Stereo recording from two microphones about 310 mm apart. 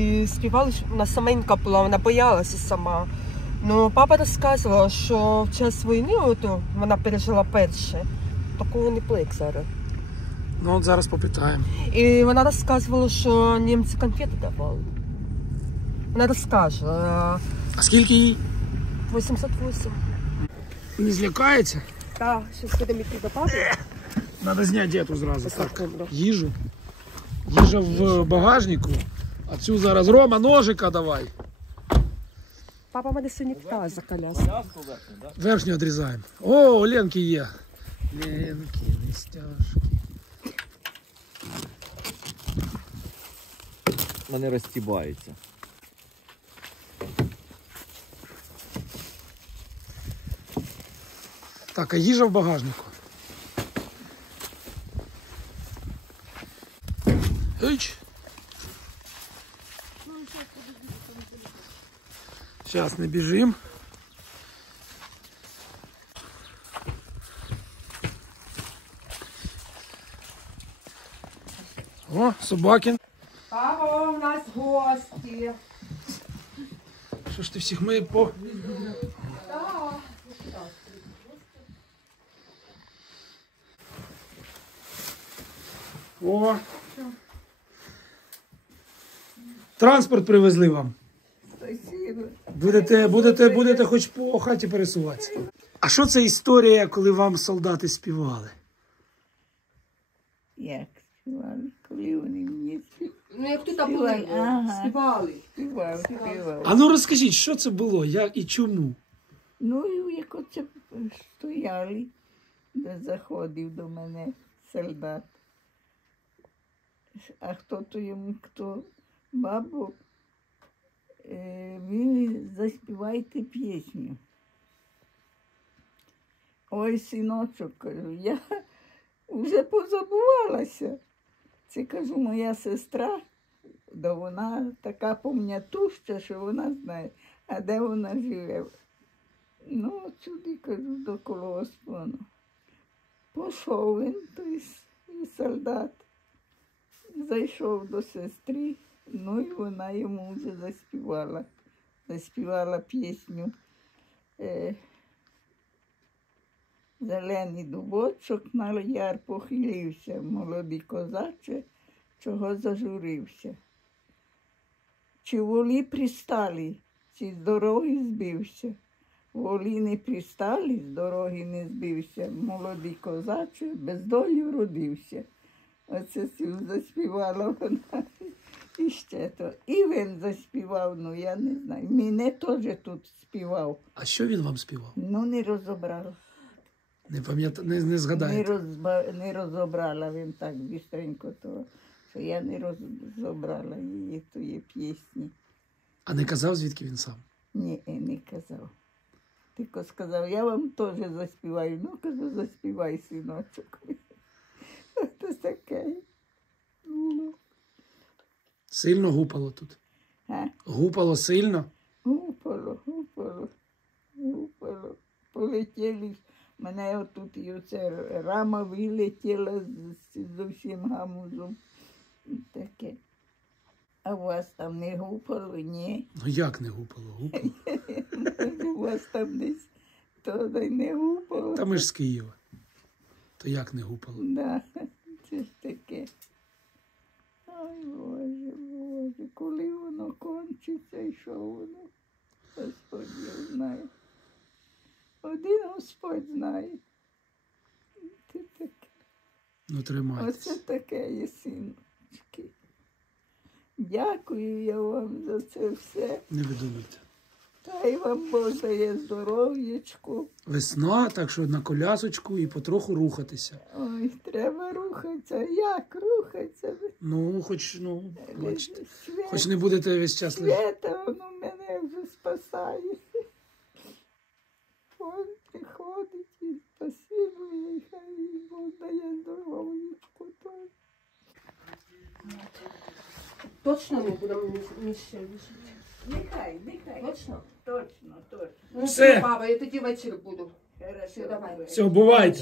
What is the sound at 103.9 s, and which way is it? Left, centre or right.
Speech, centre.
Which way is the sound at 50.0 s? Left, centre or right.
Centre.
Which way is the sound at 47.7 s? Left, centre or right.
Centre.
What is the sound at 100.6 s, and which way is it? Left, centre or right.
Speech, centre.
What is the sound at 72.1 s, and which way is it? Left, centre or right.
Speech, centre.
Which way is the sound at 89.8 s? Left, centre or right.
Centre.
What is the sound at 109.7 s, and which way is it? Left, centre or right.
Speech, centre.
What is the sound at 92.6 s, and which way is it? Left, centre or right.
Speech, centre.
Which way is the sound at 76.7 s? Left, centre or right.
Centre.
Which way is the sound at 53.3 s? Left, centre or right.
Centre.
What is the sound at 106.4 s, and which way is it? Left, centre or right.
Speech, centre.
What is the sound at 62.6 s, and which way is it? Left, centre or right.
Speech, centre.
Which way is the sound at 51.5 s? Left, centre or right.
Centre.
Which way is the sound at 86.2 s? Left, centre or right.
Centre.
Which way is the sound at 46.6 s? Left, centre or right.
Centre.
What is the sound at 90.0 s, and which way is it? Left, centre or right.
Speech, centre.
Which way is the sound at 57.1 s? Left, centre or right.
Centre.